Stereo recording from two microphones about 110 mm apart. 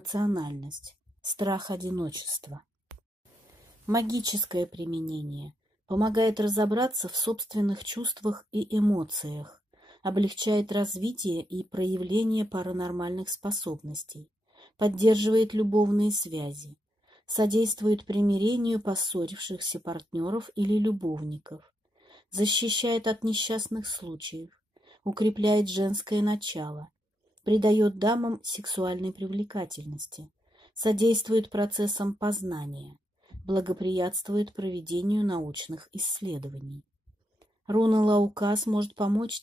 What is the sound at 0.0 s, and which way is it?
A woman's voice, 45° right (ahead or behind).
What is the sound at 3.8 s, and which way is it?
A woman's voice, 35° right (ahead or behind).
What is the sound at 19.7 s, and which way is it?
Speech, 45° right (ahead or behind).